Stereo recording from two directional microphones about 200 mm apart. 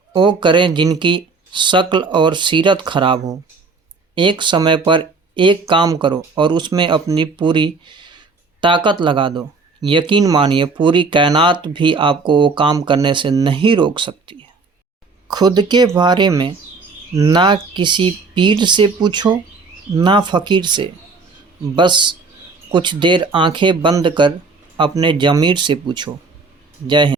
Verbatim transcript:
वो करें जिनकी शक्ल और सीरत खराब हो। एक समय पर एक काम करो और उसमें अपनी पूरी ताकत लगा दो। यकीन मानिए पूरी कायनात भी आपको वो काम करने से नहीं रोक सकती है। खुद के बारे में ना किसी पीर से पूछो ना फ़कीर से, बस कुछ देर आंखें बंद कर अपने ज़मीर से पूछो। जय हिंद।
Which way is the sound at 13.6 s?
25° right (ahead or behind).